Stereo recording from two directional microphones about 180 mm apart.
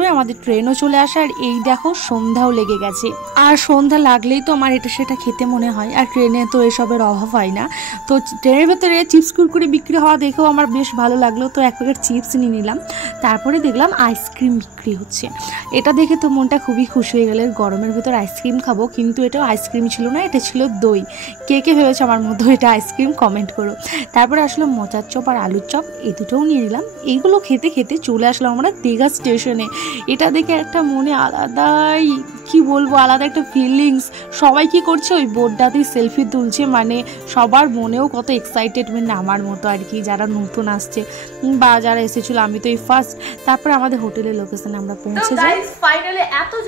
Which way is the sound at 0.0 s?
40° right (ahead or behind).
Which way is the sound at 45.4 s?
10° left (ahead or behind).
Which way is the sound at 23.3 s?
45° right (ahead or behind).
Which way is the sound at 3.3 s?
55° right (ahead or behind).